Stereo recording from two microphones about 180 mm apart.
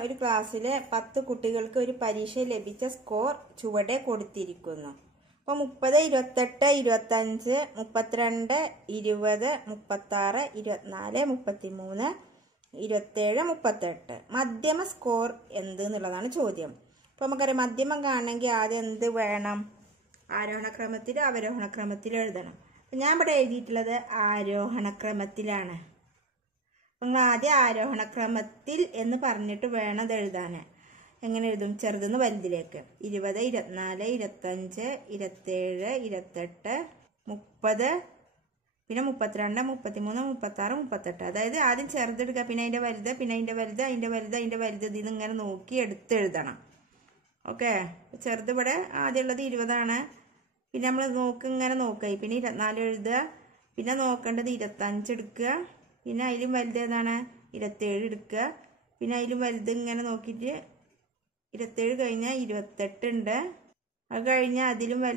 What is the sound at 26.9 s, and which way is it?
A woman's voice, 40° right (ahead or behind).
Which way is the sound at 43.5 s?
45° right (ahead or behind).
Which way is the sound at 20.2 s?
60° right (ahead or behind).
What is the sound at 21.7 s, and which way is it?
A woman's voice, 40° right (ahead or behind).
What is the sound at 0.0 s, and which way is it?
A woman's voice, 30° right (ahead or behind).